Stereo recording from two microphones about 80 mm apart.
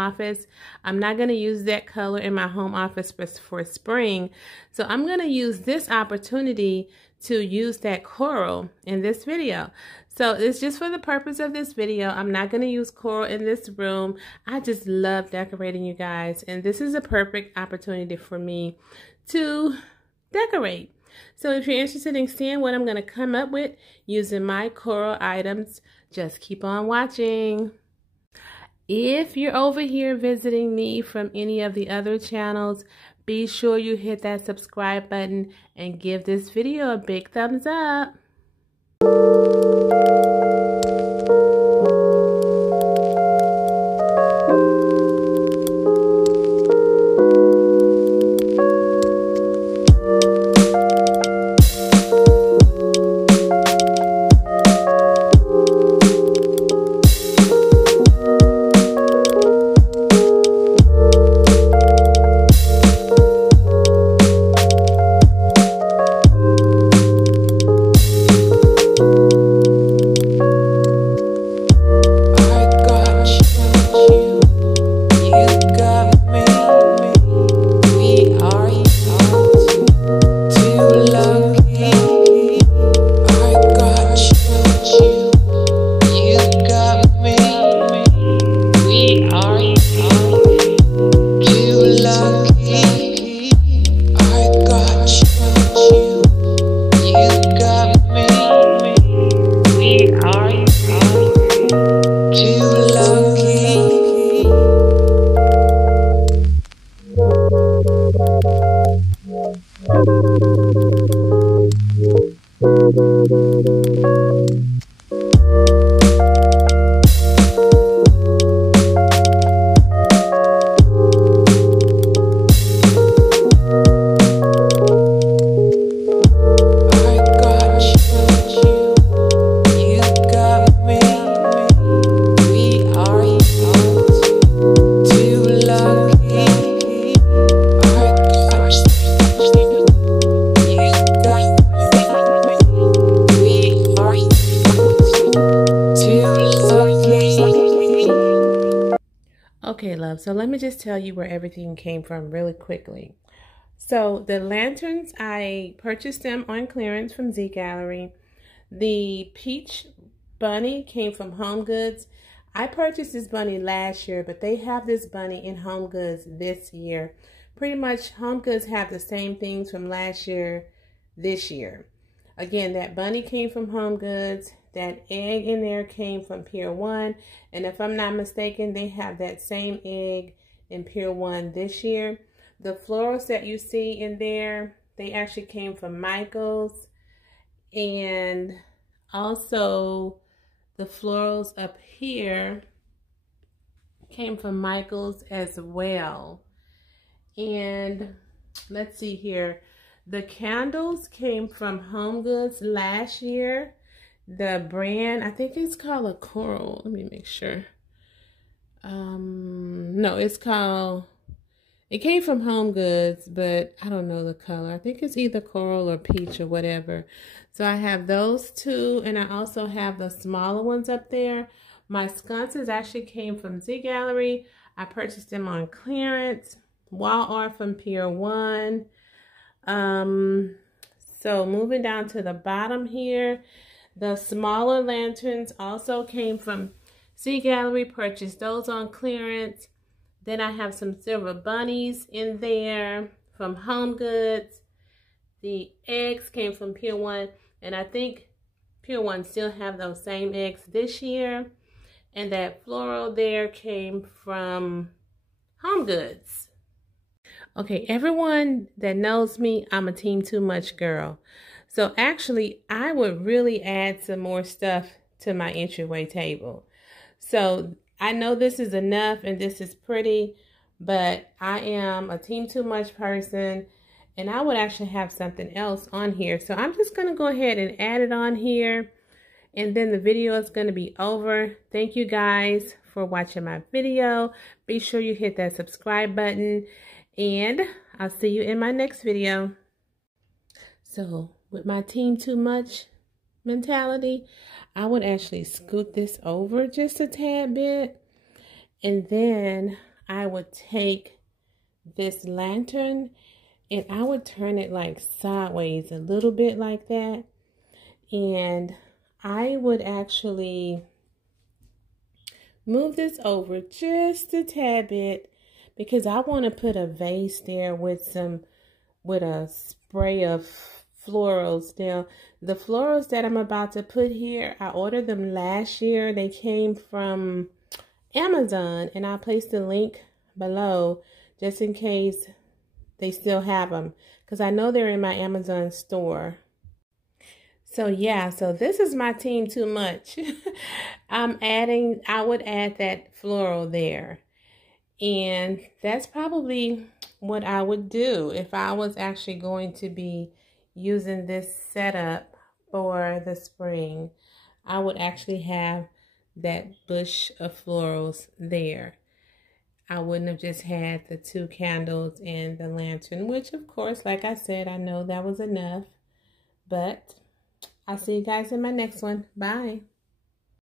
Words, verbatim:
office. I'm not going to use that color in my home office for, for spring. So I'm going to use this opportunity to use that coral in this video. So it's just for the purpose of this video. I'm not going to use coral in this room. I just love decorating, you guys. And this is a perfect opportunity for me to decorate. So if you're interested in seeing what I'm going to come up with using my coral items, just keep on watching. If you're over here visiting me from any of the other channels, be sure you hit that subscribe button and give this video a big thumbs up. Okay, love, so let me just tell you where everything came from really quickly. So the lanterns, I purchased them on clearance from Z Gallery. The peach bunny came from Home Goods. I purchased this bunny last year, but they have this bunny in Home Goods this year. Pretty much Home Goods have the same things from last year this year. Again, that bunny came from Home Goods. That egg in there came from Pier one. And if I'm not mistaken, they have that same egg in Pier one this year. The florals that you see in there, they actually came from Michaels. And also the florals up here Came from Michaels as well. And let's see here. The candles came from HomeGoods last year. The brand, I think it's called a Coral. Let me make sure. Um, no, it's called, it came from HomeGoods, but I don't know the color. I think it's either Coral or Peach or whatever. So I have those two, and I also have the smaller ones up there. My sconces actually came from Z Gallerie. I purchased them on clearance. Wall art from Pier one. Um, so moving down to the bottom here, the smaller lanterns also came from Z Gallerie. Purchased those on clearance. Then I have some silver bunnies in there from HomeGoods. The eggs came from Pier one, and I think Pier one still have those same eggs this year. And that floral there came from HomeGoods. Okay, everyone that knows me, I'm a Team Too Much girl. So actually, I would really add some more stuff to my entryway table. So I know this is enough and this is pretty, but I am a Team Too Much person, and I would actually have something else on here. So I'm just going to go ahead and add it on here, and then the video is going to be over. Thank you guys for watching my video. Be sure you hit that subscribe button, and I'll see you in my next video. So with my Team Too Much mentality, I would actually scoot this over just a tad bit, and then I would take this lantern and I would turn it like sideways a little bit like that, and I would actually move this over just a tad bit because I want to put a vase there with some with a spray of florals. Now, the florals that I'm about to put here, I ordered them last year. They came from Amazon, and I'll place the link below just in case they still have them, because I know they're in my Amazon store. So yeah, so this is my Team Too Much. I'm adding, I would add that floral there. And that's probably what I would do if I was actually going to be using this setup for the spring. I would actually have that bush of florals there. I wouldn't have just had the two candles and the lantern, which of course, like I said, I know that was enough. But I'll see you guys in my next one. Bye.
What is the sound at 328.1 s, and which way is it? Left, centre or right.
A woman's voice, right.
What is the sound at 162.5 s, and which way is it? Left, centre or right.
A woman's voice, left.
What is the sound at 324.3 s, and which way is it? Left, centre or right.
A woman's voice, right.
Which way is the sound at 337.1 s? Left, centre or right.
Centre.